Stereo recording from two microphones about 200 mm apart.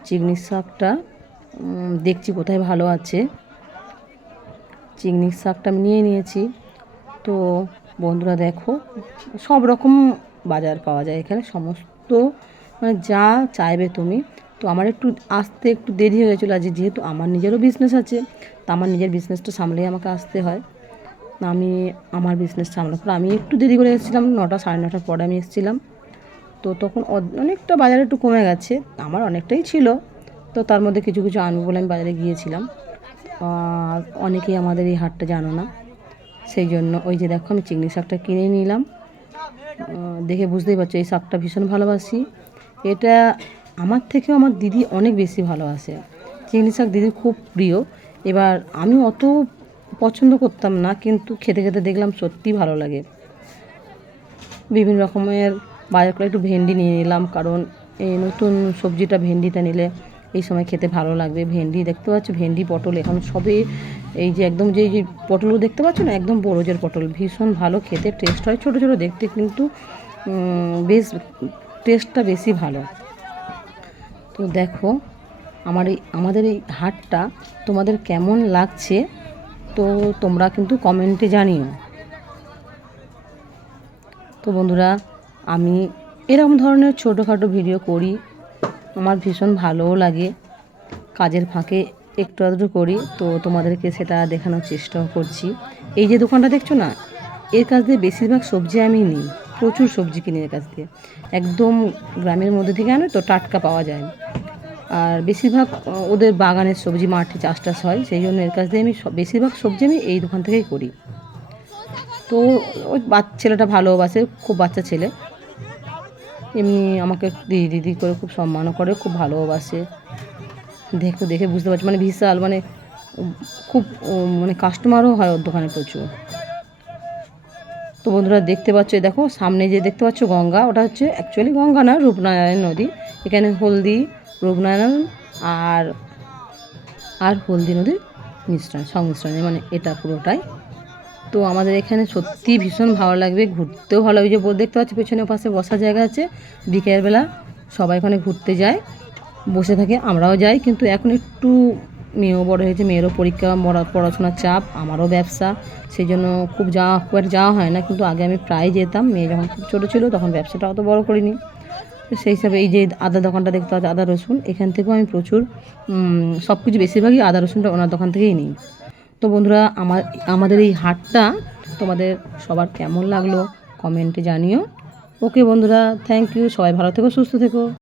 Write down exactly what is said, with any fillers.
চিংড়ির শাকটা দেখছি কোথায় ভালো আছে। চিংড়ির শাকটা আমি নিয়ে নিয়েছি। তো বন্ধুরা দেখো, সব রকম বাজার পাওয়া যায় এখানে, সমস্ত মানে যা চাইবে তুমি। তো আমার একটু আসতে একটু দেরি হয়ে গেছিলো, আজ যেহেতু আমার নিজেরও বিজনেস আছে, তো আমার নিজের বিজনেসটা সামলেই আমাকে আসতে হয়। আমি আমার বিজনেস সামলার পর আমি একটু দেরি করে এসেছিলাম, নটা সাড়ে নটার পরে আমি এসেছিলাম। তো তখন অনেকটা বাজারে একটু কমে গেছে, আমার অনেকটাই ছিল। তো তার মধ্যে কিছু কিছু আনবো বলে আমি বাজারে গিয়েছিলাম। আর অনেকেই আমাদের এই হাটটা জানো না, সেই জন্য ওই যে দেখো আমি চিংড়ি শাকটা কিনে নিলাম। দেখে বুঝতেই পারছো এই শাকটা ভীষণ ভালোবাসি। এটা আমার থেকেও আমার দিদি অনেক বেশি ভালোবাসে। চিংড়ি শাক দিদির খুব প্রিয়। এবার আমি অত পছন্দ করতাম না, কিন্তু খেতে খেতে দেখলাম সত্যি ভালো লাগে। বিভিন্ন রকমের বাজার করে একটু ভেন্ডি নিয়ে নিলাম, কারণ এই নতুন সবজিটা ভেন্ডিটা নিলে এই সময় খেতে ভালো লাগবে। ভেন্ডি দেখতে পাচ্ছ, ভেন্ডি পটল এখন সবে এই যে একদম যে যে পটলগুলো দেখতে পাচ্ছ না, একদম বড়জের পটল, ভীষণ ভালো খেতে টেস্ট হয়। ছোটো ছোটো দেখতে কিন্তু বেশ টেস্টটা বেশি ভালো। তো দেখো আমার এই আমাদের এই হাটটা তোমাদের কেমন লাগছে, তো তোমরা কিন্তু কমেন্টে জানিও। তো বন্ধুরা, আমি এরকম ধরনের ছোটোখাটো ভিডিও করি, আমার ভীষণ ভালোও লাগে। কাজের ফাঁকে একটু আধটু করি, তো তোমাদেরকে সেটা দেখানোর চেষ্টাও করছি। এই যে দোকানটা দেখছো না, এর কাছ দিয়ে বেশিরভাগ সবজি আমি নিই, প্রচুর সবজি কিনি এর কাছ দিয়ে। একদম গ্রামের মধ্যে থেকে আনে তো টাটকা পাওয়া যায়। আর বেশিরভাগ ওদের বাগানের সবজি, মাঠে চাষ টাস হয়, সেই জন্য এর কাছ দিয়ে আমি বেশিরভাগ সবজি আমি এই দোকান থেকেই করি। তো ওই বাচ্চা ছেলেটা ভালোবাসে, খুব বাচ্চা ছেলে, এমনি আমাকে দিদি দিদি করে খুব সম্মানও করে, খুব ভালোবাসে। দেখো দেখে বুঝতে পারছি মানে বিশাল মানে খুব মানে কাস্টমারও হয় ওর দোকানে প্রচুর। তো বন্ধুরা দেখতে পাচ্ছ, দেখো সামনে যে দেখতে পাচ্ছ গঙ্গা, ওটা হচ্ছে অ্যাকচুয়ালি গঙ্গা না, রূপনারায়ণ নদী। এখানে হলদি, রূপনারায়ণ আর আর হলদি নদীর মিশ্রণ সংমিশ্রণে মানে এটা পুরোটাই। তো আমাদের এখানে সত্যি ভীষণ ভালো লাগবে, ঘুরতেও ভালো। ওই যে দেখতে পাচ্ছি পেছনে পাশে বসার জায়গা আছে, বিকেলবেলা সবাই ওখানে ঘুরতে যায়, বসে থাকে, আমরাও যাই। কিন্তু এখন একটু মেয়েও বড় হয়েছে, মেয়েরও পরীক্ষা, পড়াশোনার চাপ, আমারও ব্যবসা, সেই জন্য খুব যাওয়া খুব একটা যাওয়া হয় না। কিন্তু আগে আমি প্রায় যেতাম, মেয়ে যখন খুব ছোটো ছিল তখন ব্যবসাটা অত বড় করিনি। তো সেই হিসাবে এই যে আদা দোকানটা দেখতে পাচ্ছি, আদা রসুন, এখান থেকেও আমি প্রচুর সব কিছু বেশিরভাগই আদা রসুনটা ওনার দোকান থেকেই নিই। তো বন্ধুরা, আমার আমাদের এই হাটটা তোমাদের সবার কেমন লাগলো কমেন্টে জানিও। ওকে বন্ধুরা, থ্যাংক ইউ, সবাই ভালো থেকো, সুস্থ থেকো।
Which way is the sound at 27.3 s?
60° right (ahead or behind).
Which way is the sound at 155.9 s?
5° left (ahead or behind).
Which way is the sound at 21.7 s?
20° right (ahead or behind).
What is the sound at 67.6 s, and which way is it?
Speech, 55° right (ahead or behind).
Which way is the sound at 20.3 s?
60° right (ahead or behind).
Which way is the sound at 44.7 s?
5° left (ahead or behind).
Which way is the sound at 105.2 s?
Centre (ahead or behind).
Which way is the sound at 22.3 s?
Centre (ahead or behind).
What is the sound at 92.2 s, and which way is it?
A woman's voice, 60° right (ahead or behind).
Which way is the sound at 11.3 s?
5° left (ahead or behind).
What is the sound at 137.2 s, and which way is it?
Speech, centre (ahead or behind).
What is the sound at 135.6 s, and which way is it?
Speech, 55° right (ahead or behind).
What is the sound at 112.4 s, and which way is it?
Speech, 25° left (ahead or behind).